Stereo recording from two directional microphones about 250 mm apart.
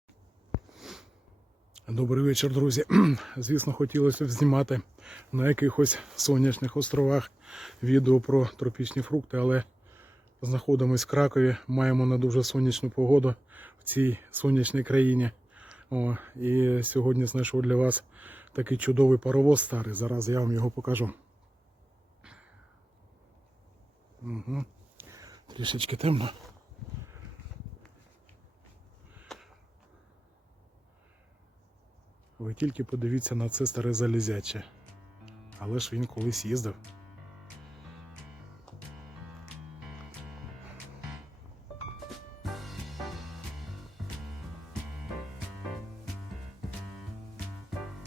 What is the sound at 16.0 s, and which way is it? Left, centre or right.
Speech, centre.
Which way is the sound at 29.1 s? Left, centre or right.
Centre.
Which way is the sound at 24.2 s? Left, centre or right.
Centre.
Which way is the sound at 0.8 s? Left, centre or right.
Centre.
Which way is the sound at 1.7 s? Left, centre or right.
Centre.